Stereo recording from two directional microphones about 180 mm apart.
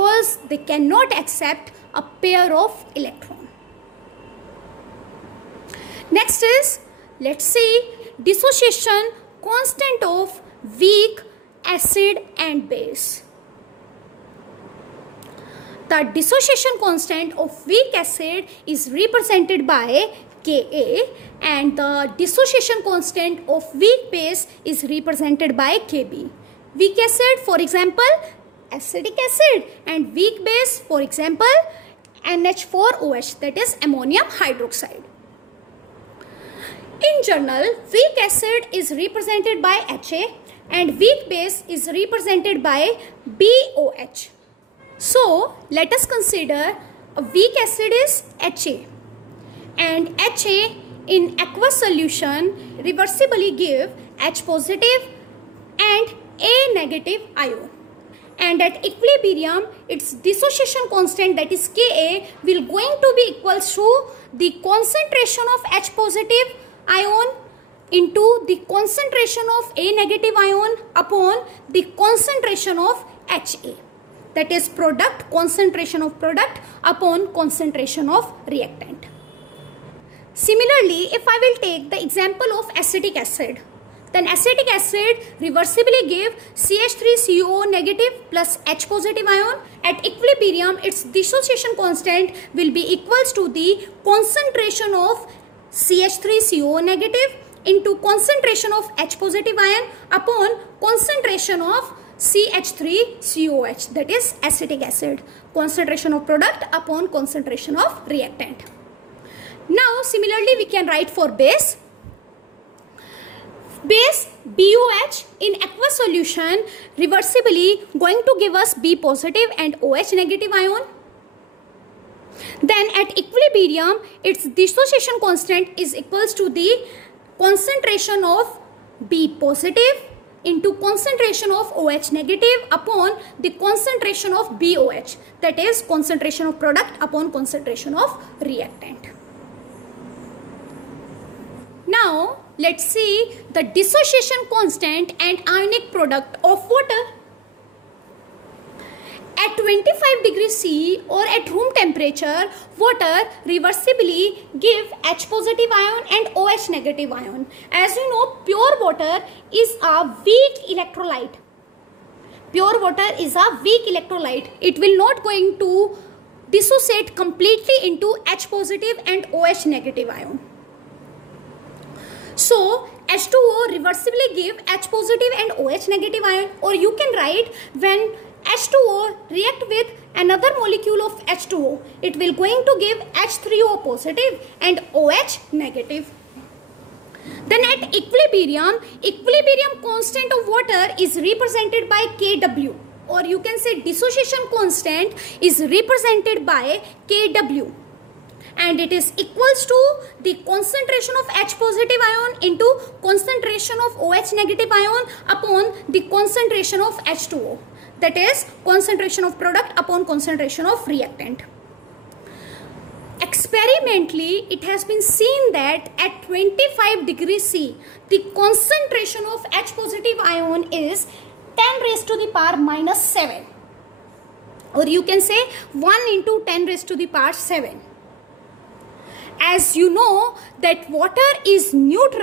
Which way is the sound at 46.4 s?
50° right (ahead or behind).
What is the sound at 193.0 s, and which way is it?
A woman's voice, 60° right (ahead or behind).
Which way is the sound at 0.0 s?
60° right (ahead or behind).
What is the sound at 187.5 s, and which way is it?
A woman's voice, 60° right (ahead or behind).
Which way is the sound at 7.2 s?
55° right (ahead or behind).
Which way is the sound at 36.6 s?
50° right (ahead or behind).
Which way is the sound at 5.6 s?
55° right (ahead or behind).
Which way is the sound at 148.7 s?
50° right (ahead or behind).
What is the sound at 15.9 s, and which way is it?
A woman's voice, 60° right (ahead or behind).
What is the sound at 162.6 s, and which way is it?
A woman's voice, 35° right (ahead or behind).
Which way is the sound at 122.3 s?
50° right (ahead or behind).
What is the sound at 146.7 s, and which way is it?
A woman's voice, 45° right (ahead or behind).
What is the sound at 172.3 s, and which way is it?
A woman's voice, 50° right (ahead or behind).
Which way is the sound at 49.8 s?
50° right (ahead or behind).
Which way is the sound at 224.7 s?
45° right (ahead or behind).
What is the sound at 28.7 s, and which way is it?
A woman's voice, 40° right (ahead or behind).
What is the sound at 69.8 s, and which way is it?
A woman's voice, 50° right (ahead or behind).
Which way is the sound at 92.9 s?
60° right (ahead or behind).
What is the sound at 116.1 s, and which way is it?
A woman's voice, 50° right (ahead or behind).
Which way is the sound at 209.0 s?
65° right (ahead or behind).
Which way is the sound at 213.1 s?
55° right (ahead or behind).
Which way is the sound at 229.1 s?
45° right (ahead or behind).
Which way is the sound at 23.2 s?
60° right (ahead or behind).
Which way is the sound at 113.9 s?
35° right (ahead or behind).